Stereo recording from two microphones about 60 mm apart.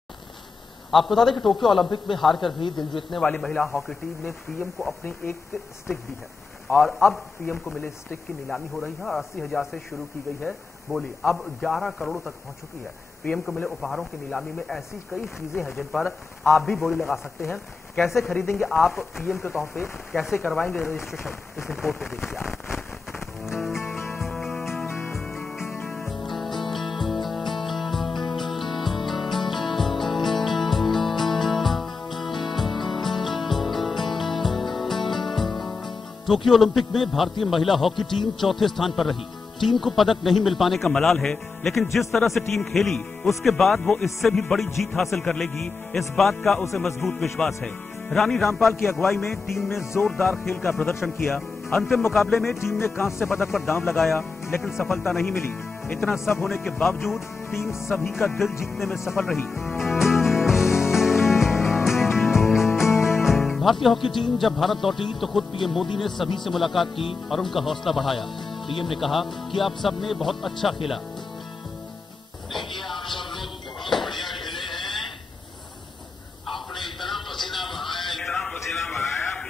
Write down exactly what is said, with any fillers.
आपको बता दें कि टोक्यो ओलंपिक में हारकर भी दिल जीतने वाली महिला हॉकी टीम ने पीएम को अपनी एक स्टिक दी है और अब पीएम को मिले स्टिक की नीलामी हो रही है और अस्सी हजार से शुरू की गई है बोली अब ग्यारह करोड़ तक पहुंच चुकी है। पीएम को मिले उपहारों की नीलामी में ऐसी कई चीजें हैं जिन पर आप भी बोली लगा सकते हैं। कैसे खरीदेंगे आप पीएम के तोहफे, कैसे करवाएंगे रजिस्ट्रेशन, इस रिपोर्ट में देखिए आप। टोक्यो ओलंपिक में भारतीय महिला हॉकी टीम चौथे स्थान पर रही। टीम को पदक नहीं मिल पाने का मलाल है, लेकिन जिस तरह से टीम खेली उसके बाद वो इससे भी बड़ी जीत हासिल कर लेगी, इस बात का उसे मजबूत विश्वास है। रानी रामपाल की अगुवाई में टीम ने जोरदार खेल का प्रदर्शन किया। अंतिम मुकाबले में टीम ने कांस्य पदक पर दांव लगाया, लेकिन सफलता नहीं मिली। इतना सब होने के बावजूद टीम सभी का दिल जीतने में सफल रही। भारतीय हॉकी टीम जब भारत लौटी तो खुद पीएम मोदी ने सभी से मुलाकात की और उनका हौसला बढ़ाया। पीएम ने कहा कि आप सबने बहुत अच्छा खेला। देखिए, आप सब लोग बहुत बढ़िया खेले हैं, आपने इतना पसीना बहाया, इतना पसीना बहाया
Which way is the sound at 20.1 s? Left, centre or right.
Centre.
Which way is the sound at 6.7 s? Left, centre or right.
Left.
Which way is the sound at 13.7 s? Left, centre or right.
Centre.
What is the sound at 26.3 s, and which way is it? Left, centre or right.
Music, centre.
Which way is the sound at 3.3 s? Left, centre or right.
Centre.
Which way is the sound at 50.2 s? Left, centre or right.
Centre.